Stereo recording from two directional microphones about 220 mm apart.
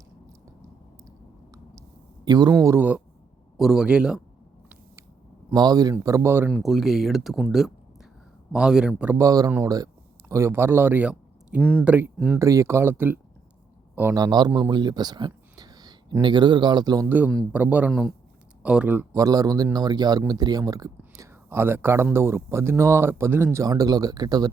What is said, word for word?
இவரும் ஒரு ஒரு வகையில் மாவீரன் பிரபாகரன் கொள்கையை எடுத்துக்கொண்டு மாவீரன் பிரபாகரனோட வரலாறையாக இன்றை இன்றைய காலத்தில் நான் நார்மல் மொழியிலே பேசுகிறேன். இன்றைக்கி இருக்கிற காலத்தில் வந்து பிரபாகரன் அவர்கள் வரலாறு வந்து இன்ன வரைக்கும் யாருக்குமே தெரியாமல் இருக்குது. அதை கடந்த ஒரு பதினாறு பதினஞ்சு ஆண்டுகளாக கிட்டத்தட்ட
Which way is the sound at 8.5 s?
5° right (ahead or behind).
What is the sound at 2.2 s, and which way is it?
Speech, 20° right (ahead or behind).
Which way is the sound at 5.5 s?
15° right (ahead or behind).